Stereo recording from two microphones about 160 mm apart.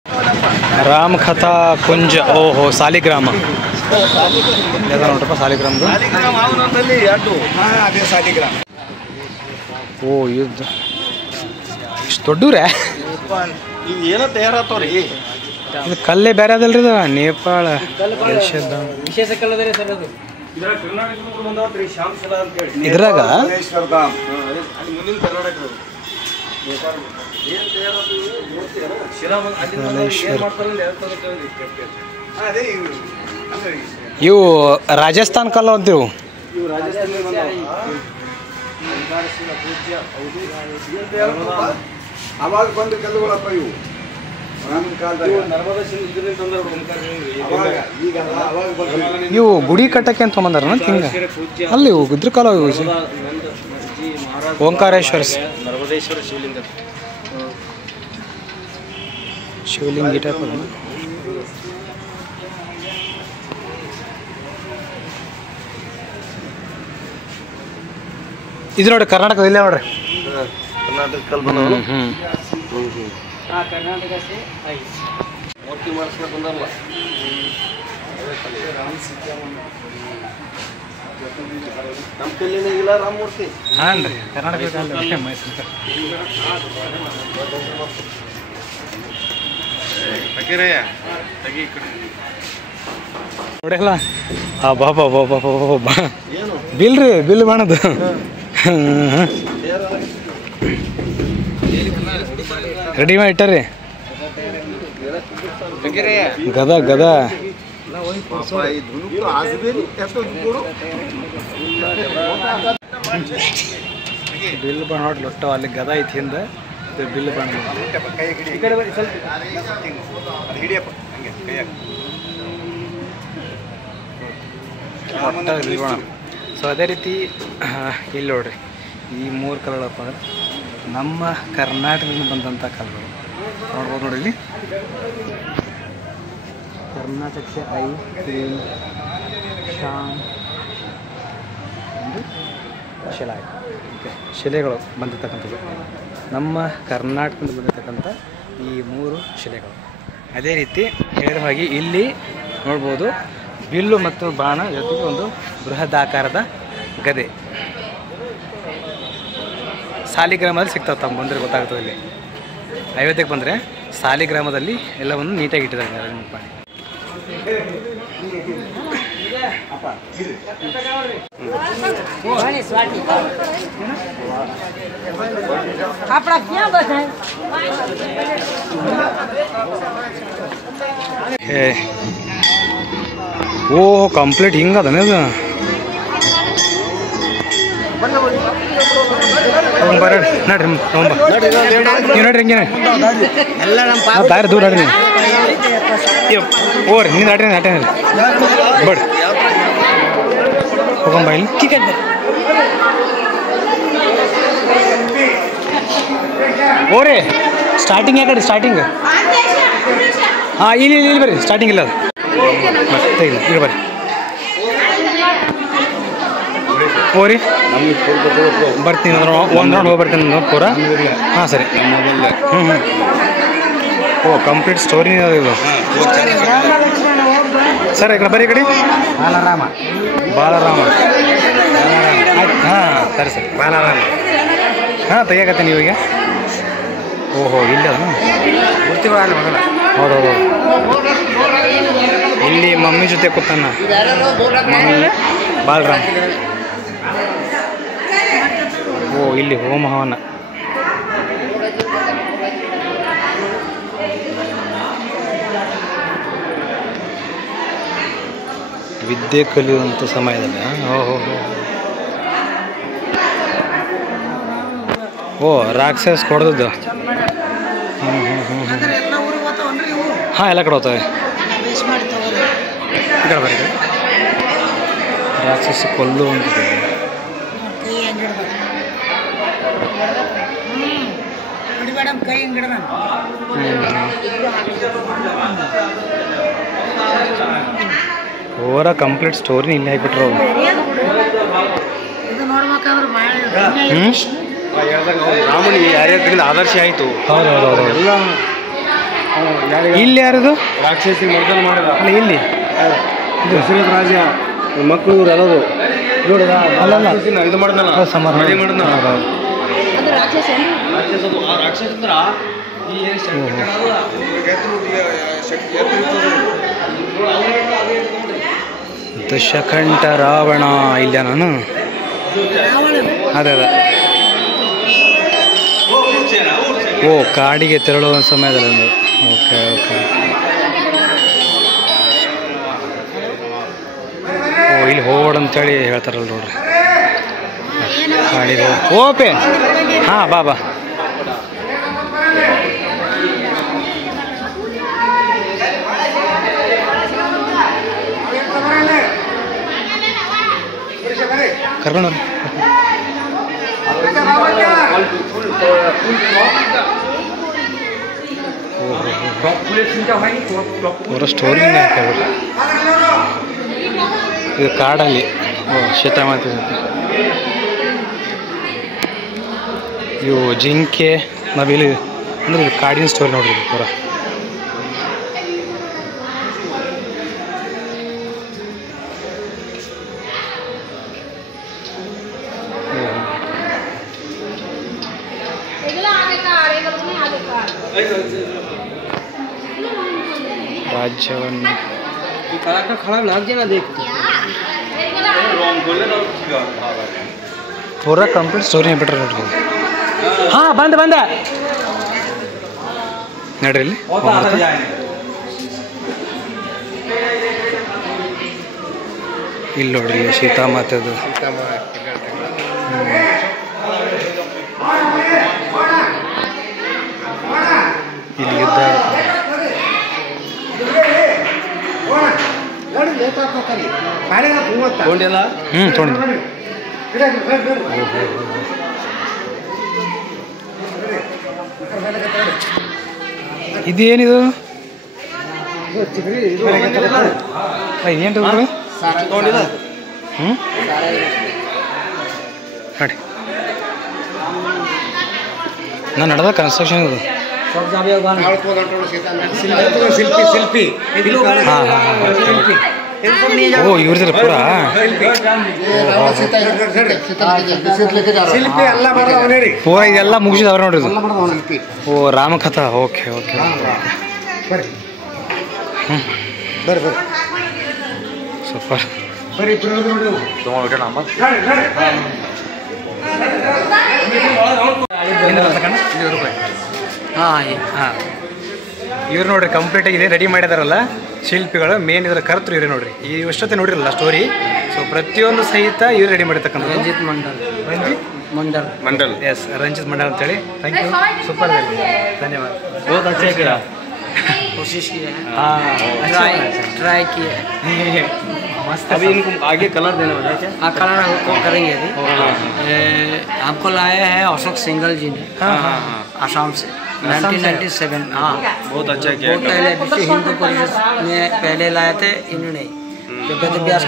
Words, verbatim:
ರಾಮಕಥಾ ಕುಂಜ ಓಹೋ ಸಾಲಿಗ್ರಾಮ ನೋಡ್ರಪ್ಪ ಸಾಲಿಗ್ರಾಮ ಓ ಇದು ಇಷ್ಟು ದೊಡ್ಡವ್ರೆ ಏನೋ ತಯಾರಾತವ್ರಿ ಇದು ಕಲ್ಲೇ ಬೇರೆ ಅದಲ್ರಿ ಇದು ನೇಪಾಳ ವಿಶೇಷ ಕಲ್ಲದರಿ ಸರ್ ಅದು ಇದ್ರಾಗ ಇವು ರಾಜಸ್ಥಾನ್ ಕಲ್ಲು ಅಂತೀವು ಅವಾಗ ಬಂದ ಕಲ್ಲುಗಳಪ್ಪ ಇವು ಇವು ಗುಡಿ ಕಟ್ಟಕ್ಕೆ ಅಂತ ತೊಗೊಂಬಂದಾರ ಹಿಂಗ ಅಲ್ಲಿ ಇವು ಇದ್ರ ಕಾಲ ಓಂಕಾರೇಶ್ವರ ನರ್ಮದೇಶ್ವರ ಶಿವಲಿಂಗ ಶಿವಲಿಂಗ ಈ ಟೈಪ್ ಇದು ನೋಡಿ ಕರ್ನಾಟಕದ ಇಲ್ಲೇ ನೋಡ್ರಿ ಕರ್ನಾಟಕ ಕಲ್ಪನ ಕರ್ನಾಟಕ ಮೂರ್ತಿ ಮಾಡಿಸ್ಬೇಕು ಬಂದಲ್ಲ ನಮ್ಮ ಕಲ್ಲಿನ ಇಲ್ಲ ರಾಮಮೂರ್ತಿ ಹಾಂ ರೀ ಕರ್ನಾಟಕ ಮೈಸೂರು ನೋಡಲ್ಲ ಬಾಬಾ ಬಾಬಾ ಬಾಬಾ ಬಿಲ್ ರೀ ಬಿಲ್ ಮಾಡೋದು ರೆಡಿ ಮಾಡಿ ಇಟ್ಟಾರಿ ಗದ ಗದ ಬಿಲ್ ಬಣ್ಣ ನೋಡಿ ಲೊಟ್ಟ ಅಲ್ಲಿ ಗದ ಐತಿ ಹಿಂದ ಬಿಲ್ ಬಣ್ಣ ಬಿಲ್ ಬಣ್ಣ ಸೊ ಅದೇ ರೀತಿ ಇಲ್ಲಿ ನೋಡ್ರಿ ಈ ಮೂರು ಕಲರ್ಗಳಪ್ಪ ಅಂದ್ರೆ ನಮ್ಮ ಕರ್ನಾಟಕದಿಂದ ಬಂದಂಥ ಕಲರ್ಗಳು ನೋಡ್ಬೋದು ನೋಡಿ ಇಲ್ಲಿ ಕರ್ನಾಟಕ ಐ ಕ್ರೀಮ್ ಶಾಮ್ ಶಿಲೆ ಓಕೆ ಶಿಲೆಗಳು ಬಂದಿರ್ತಕ್ಕಂಥದ್ದು ನಮ್ಮ ಕರ್ನಾಟಕದಿಂದ ಬಂದಿರತಕ್ಕಂಥ ಈ ಮೂರು ಶಿಲೆಗಳು. ಅದೇ ರೀತಿ ಹೇಳಿದ ಹಾಗೆ ಇಲ್ಲಿ ನೋಡ್ಬೋದು ಬಿಲ್ಲು ಮತ್ತು ಬಾಣ ಜೊತೆಗೆ ಒಂದು ಬೃಹದಾಕಾರದ ಗದೆ ಸಾಲಿಗ್ರಾಮದಲ್ಲಿ ಸಿಗ್ತಾವೆ. ತಮ್ಮ ಬಂದರೆ ಗೊತ್ತಾಗ್ತದೆ. ಇಲ್ಲಿ ಅಯೋಧ್ಯೆಗೆ ಬಂದರೆ ಸಾಲಿಗ್ರಾಮದಲ್ಲಿ ಎಲ್ಲವನ್ನು ನೀಟಾಗಿ ಇಟ್ಟಿದ್ದಾರೆ ಅರೇಂಜ್ಮೆಂಟ್ ಮಾಡಿ. ಓಹ್ ಕಂಪ್ಲೀಟ್ ಹಿಂಗದನೇ ಅದು ಬರ ನಡ್ರಿ ನೀವು ನಡ್ರಿ ಹಿಂಗೆ ದಾರಿ ದೂರ ನಡ್ರಿ ಓರಿ ನೀನು ನಡ್ರಿ ನಟೇ ಬಡ್ ಹೋಗಂಬ ಇಲ್ಲಿ ಓರಿ ಸ್ಟಾರ್ಟಿಂಗ್ ಯಾಕಡೆ ಸ್ಟಾರ್ಟಿಂಗ್ ಹಾಂ ಇಲ್ಲಿ ಇಲ್ಲಿ ಬರ್ರಿ ಸ್ಟಾರ್ಟಿಂಗ್ ಇಲ್ಲ ಅದು ಮತ್ತೆ ಇಲ್ಲ ಈಗ ಬರ್ರಿ ಓರಿ ಬರ್ತೀನಿ ಅಂದ್ರೆ ಒಂದು ರೌಂಡ್ ಹೋಗಿ ಬರ್ತೀನಿ ಪೂರ. ಹಾಂ ಸರಿ. ಹ್ಞೂ ಹ್ಞೂ ಓ ಕಂಪ್ಲೀಟ್ ಸ್ಟೋರಿ ಇದು ಸರ್. ಈ ಕಡೆ ಬರೀ ಕಡೆ ಬಾಲರಾಮ ಬಾಲರಾಮ ಆಯ್ತು. ಹಾಂ ಸರಿ ಸರಿ ಬಾಲರಾಮ ಹಾಂ ತೆಗಿಯಾಕತ್ತೆ ನೀವು ಈಗ. ಓಹೋ ಇಲ್ಲ ಅದು ಹೌದು ಹೌದು. ಇಲ್ಲಿ ಮಮ್ಮಿ ಜೊತೆ ಕೂತಾನ ಮಮ್ಮಿ ಬಾಲರಾಮ. ಓ ಇಲ್ಲಿ ಹೋಮ ಹವನ. ವಿದ್ಯೆ ಕಲಿಯುವಂಥ ಸಮಯದಲ್ಲಿ ಓಹೋ ಓ ರಾಕ್ಷಸ್ ಕೊಡೋದು ಹ್ಞೂ ಹ್ಞೂ ಹ್ಞೂ ಹ್ಞೂ ಹಾಂ ಎಲ್ಲ ಕಡೆ ಹೋಗ್ತವೆ ಈ ಕಡೆ ಬರೀ ರಾಕ್ಷಸ ಕೊಲ್ಲುವಂಥದ್ದು ಓವರ ಕಂಪ್ಲೀಟ್ ಸ್ಟೋರಿ ಇಲ್ಲಿ ಹಾಕ್ಬಿಟ್ರು ರಾಮನಿಗೆ ಯಾರ್ಯಾರ ಆದರ್ಶ ಆಯಿತು. ಹೌದೌದು ಎಲ್ಲ ಇಲ್ಲಿ ಯಾರದು ರಾಕ್ಷಸಿ ಮರ್ದನ ಮಾಡಿದ ಅಲ್ಲ ಇಲ್ಲಿ ದಶರಥ ರಾಜ ಮಕ್ಕಳು ಇವ್ರು ಎಲ್ಲದು ನೋಡಿದ ಅಲ್ಲಲ್ಲ ಇದು ಮಾಡಿದ್ನಲ್ಲ ಸಮಾಧಿ ಮಾಡಿದ್ನಲ್ಲ ರಾಕ್ಷಸ ರಾಕ್ಷಸ ಅಂದ್ರೆ ಈ ದಶಕಂಠ ರಾವಣ ಇಲ್ಲ ನಾನು ಅದೇ ಅದೇ ಓ ಕಾಡಿಗೆ ತೆರಳುವ ಸಮಯದಲ್ಲಿ ಓಕೆ ಓಕೆ ಓ ಇಲ್ಲಿ ಹೋಗೋಣ ಅಂತೇಳಿ ಹೇಳ್ತಾರಲ್ಲ ನೋಡ್ರಿ ಕಾಡಿಗೆ ಓಪೆ ಹಾಂ ಬಾ ಬಾ ಕರ್ಕೊಂಡು ಅವರ ಸ್ಟೋರಿ ಹಾಕಿದ್ರು ಇದು ಕಾಡಲ್ಲಿ ಓ ಶತಮಾತಿ ಜೊತೆ ಇವು ಜಿಂಕೆ ನಾವಿಲ್ಲಿ ಅಂದರೆ ಇದು ಕಾಡಿನ ಸ್ಟೋರಿ ನೋಡ್ರಿ ಪೂರ राज्यवन्न कलाकार खराब लग जाना देख पूरा कंप्लीट स्टोरी बेटर नोट हाँ बंद बंद नड्री ಇಲ್ಲಿ ನೋಡ್ರಿ ಸೀತಾಮಾತೆದು ಇಲ್ಲಿ ಯುದ್ಧ ಹ್ಞೂ ತೊಗೊಂಡು ಇದೇನಿದು ಏನು ಹ್ಞೂ ನೋಡಿ ನಾನು ನಡೆದ ಕನ್ಸ್ಟ್ರಕ್ಷನ್ ಇದು ಶಿಲ್ಪಿ ಶಿಲ್ಪಿ ಹಾಂ ಹಾಂ ಓ ಇವ್ರದ್ರ ಪೂರ ಪೂರ ಇದೆಲ್ಲ ಮುಗಿಸಿದವ್ರು ನೋಡ್ರಿ ಓ ರಾಮಕಥಾ ಓಕೆ ಓಕೆ ಹ್ಞೂ ಬರ್ರಿ ಬರ್ರಿ ಸೂಪರ್ ಬರ್ರಿ ಹಾಂ ಹಾಂ ಇವ್ರು ನೋಡ್ರಿ ಕಂಪ್ಲೀಟಾಗಿ ಇದೆ ರೆಡಿ ಮಾಡಿದಾರಲ್ಲ ಶಿಲ್ಪಿಗಳು ಮೇನ್ ಇದರ ಕರ್ತರು ಇವ್ರೆ ನೋಡ್ರಿ ಈ ಎಷ್ಟೊತ್ತೆ ನೋಡಿರಲ್ಲ ಸ್ಟೋರಿ ಸೊ ಪ್ರತಿಯೊಂದು ಸಹಿತ ಇವ್ರು ರೆಡಿ ಮಾಡಿರ್ತಕ್ಕಂಥ ರಂಜಿತ್ ಮಂಡಲ್ ರಂಜಿತ್ ಮಂಡಲ್ ಮಂಡಲ್ ಎಸ್ ರಂಜಿತ್ ಮಂಡಲ್ ಅಂತೇಳಿ ಥ್ಯಾಂಕ್ ಯು ಸೂಪರ್ ಧನ್ಯವಾದ बहुत अच्छा किया कोशिश की है हाँ ट्राई ट्राई की है मस्त अभी इनको आगे कलर देना होगा क्या हाँ कलर हमको करेंगे अभी हमको लाए हैं अशोक सिंगल जी ने हाँ हाँ आसाम से नाइनटीन नाइंटी सेवन हाँ बहुत अच्छा किया बहुत पहले विश्व हिंदू परिषद में पहले लाए थे इन्होंने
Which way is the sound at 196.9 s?
20° right (ahead or behind).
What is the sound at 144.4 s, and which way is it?
A man's voice, 5° left (ahead or behind).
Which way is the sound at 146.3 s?
5° right (ahead or behind).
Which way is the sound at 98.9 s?
20° right (ahead or behind).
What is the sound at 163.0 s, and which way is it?
A man's voice, 5° right (ahead or behind).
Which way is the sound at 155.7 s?
10° right (ahead or behind).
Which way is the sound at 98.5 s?
5° left (ahead or behind).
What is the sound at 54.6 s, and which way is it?
Speech, centre (ahead or behind).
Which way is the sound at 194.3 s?
5° left (ahead or behind).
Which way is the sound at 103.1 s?
Centre (ahead or behind).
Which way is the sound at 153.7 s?
Centre (ahead or behind).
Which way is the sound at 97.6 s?
5° right (ahead or behind).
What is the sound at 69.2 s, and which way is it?
Speech, 10° right (ahead or behind).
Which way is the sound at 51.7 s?
10° right (ahead or behind).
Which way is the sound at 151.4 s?
Centre (ahead or behind).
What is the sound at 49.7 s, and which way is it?
Speech, 20° left (ahead or behind).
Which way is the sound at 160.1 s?
Centre (ahead or behind).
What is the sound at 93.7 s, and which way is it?
A man's voice, 10° right (ahead or behind).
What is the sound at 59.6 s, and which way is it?
Speech, centre (ahead or behind).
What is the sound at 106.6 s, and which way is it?
Speech, 35° left (ahead or behind).